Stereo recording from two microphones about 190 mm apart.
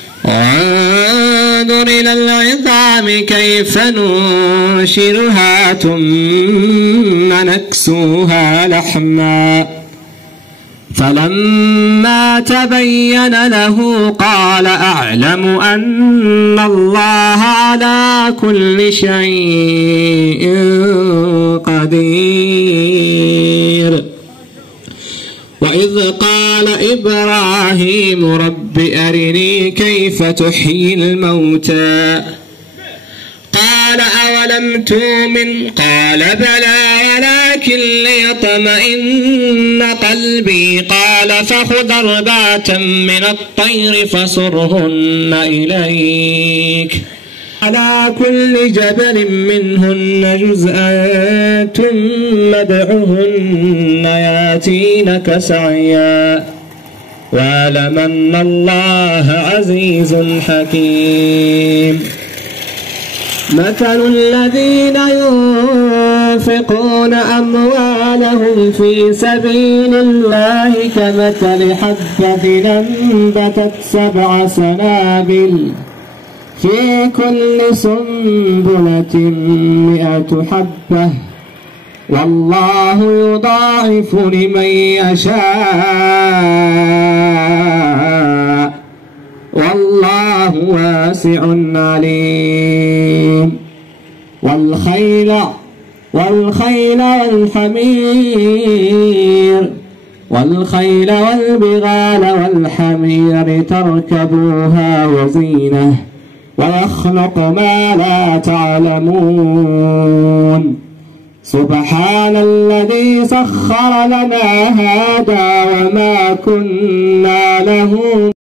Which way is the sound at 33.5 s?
75° right (ahead or behind).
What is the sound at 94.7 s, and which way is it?
Mantra, 40° right (ahead or behind).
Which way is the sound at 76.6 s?
50° right (ahead or behind).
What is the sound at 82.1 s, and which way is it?
Mantra, 55° right (ahead or behind).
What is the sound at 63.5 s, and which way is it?
Speech, 20° left (ahead or behind).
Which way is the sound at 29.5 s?
55° right (ahead or behind).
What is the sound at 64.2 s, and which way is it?
Mantra, 35° left (ahead or behind).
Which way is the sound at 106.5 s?
35° right (ahead or behind).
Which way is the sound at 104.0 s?
10° right (ahead or behind).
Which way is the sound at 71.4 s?
30° right (ahead or behind).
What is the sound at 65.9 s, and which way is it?
Mantra, 15° left (ahead or behind).